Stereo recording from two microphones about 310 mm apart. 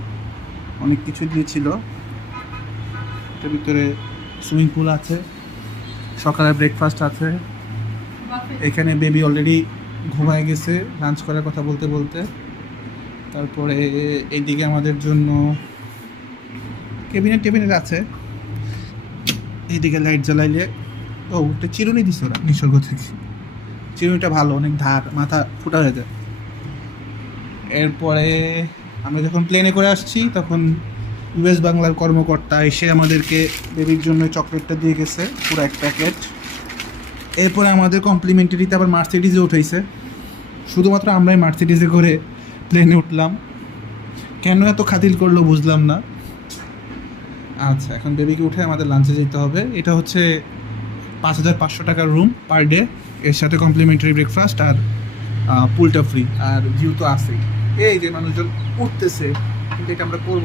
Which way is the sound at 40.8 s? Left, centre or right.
Centre.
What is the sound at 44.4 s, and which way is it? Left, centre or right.
Speech, left.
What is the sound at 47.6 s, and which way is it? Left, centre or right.
Speech, left.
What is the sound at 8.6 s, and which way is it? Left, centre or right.
Speech, centre.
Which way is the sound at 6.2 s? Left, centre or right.
Centre.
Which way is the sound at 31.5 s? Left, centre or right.
Left.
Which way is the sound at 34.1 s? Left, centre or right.
Centre.